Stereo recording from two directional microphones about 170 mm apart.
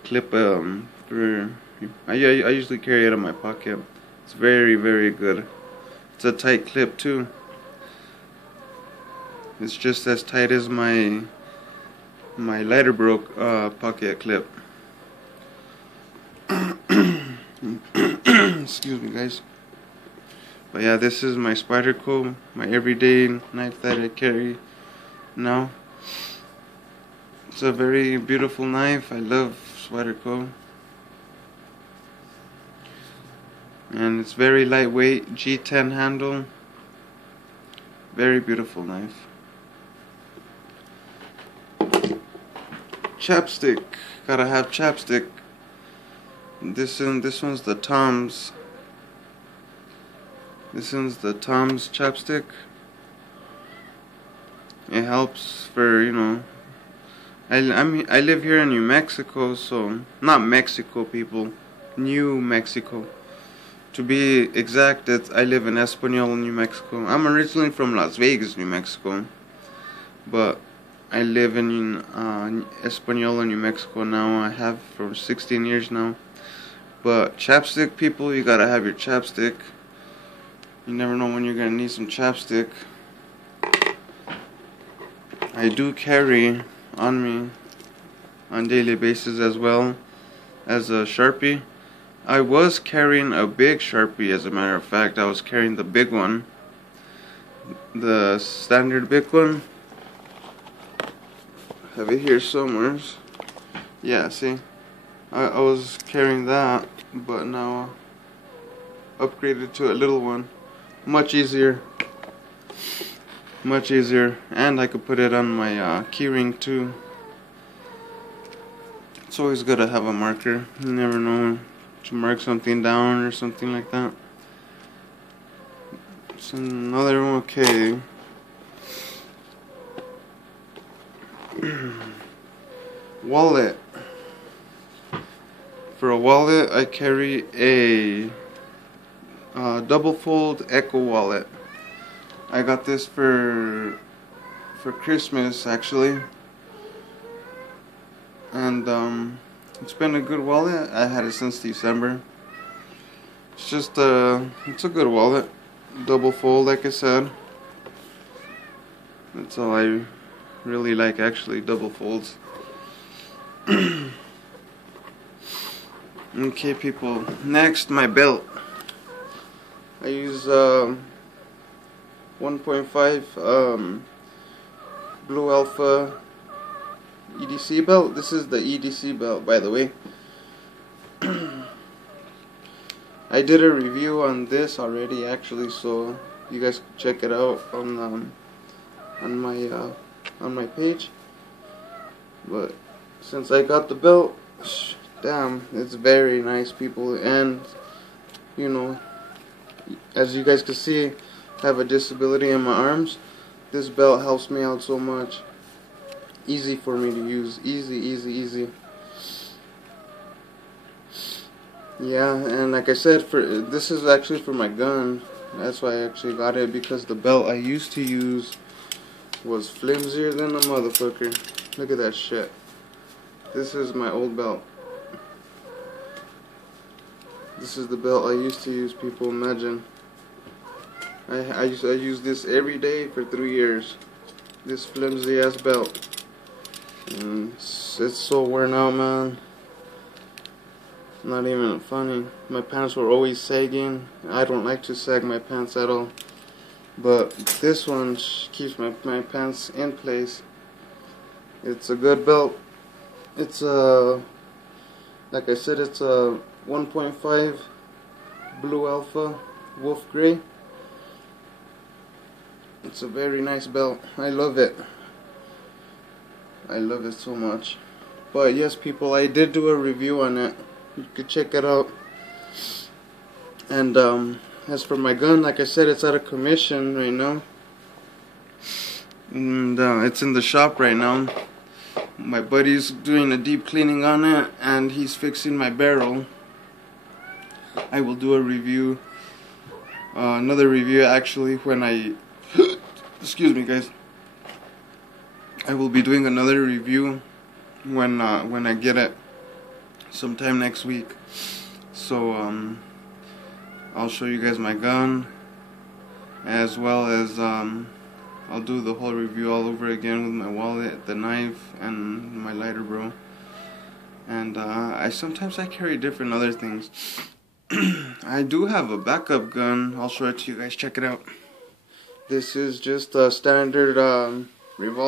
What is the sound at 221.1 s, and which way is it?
Speech, 40° right (ahead or behind).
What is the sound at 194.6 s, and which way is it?
Speech, 30° right (ahead or behind).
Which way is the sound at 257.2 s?
25° right (ahead or behind).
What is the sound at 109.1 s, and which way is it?
Speech, 5° left (ahead or behind).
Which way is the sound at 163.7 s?
5° left (ahead or behind).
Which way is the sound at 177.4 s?
30° right (ahead or behind).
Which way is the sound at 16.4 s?
5° left (ahead or behind).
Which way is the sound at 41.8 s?
30° right (ahead or behind).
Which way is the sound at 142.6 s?
Centre (ahead or behind).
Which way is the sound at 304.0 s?
Centre (ahead or behind).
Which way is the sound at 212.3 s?
25° left (ahead or behind).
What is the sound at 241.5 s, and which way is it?
Speech, 25° right (ahead or behind).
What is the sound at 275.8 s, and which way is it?
Speech, 25° right (ahead or behind).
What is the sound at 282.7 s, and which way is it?
Speech, centre (ahead or behind).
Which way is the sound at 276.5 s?
30° left (ahead or behind).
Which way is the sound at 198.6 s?
30° right (ahead or behind).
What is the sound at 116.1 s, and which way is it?
Speech, 5° left (ahead or behind).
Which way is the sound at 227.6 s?
25° left (ahead or behind).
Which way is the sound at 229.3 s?
30° right (ahead or behind).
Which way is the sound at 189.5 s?
25° left (ahead or behind).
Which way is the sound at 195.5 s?
30° left (ahead or behind).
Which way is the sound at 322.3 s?
25° left (ahead or behind).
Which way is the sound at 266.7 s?
25° left (ahead or behind).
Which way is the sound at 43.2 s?
5° left (ahead or behind).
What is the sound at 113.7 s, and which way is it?
Speech, 5° left (ahead or behind).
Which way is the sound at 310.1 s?
5° right (ahead or behind).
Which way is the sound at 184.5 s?
25° left (ahead or behind).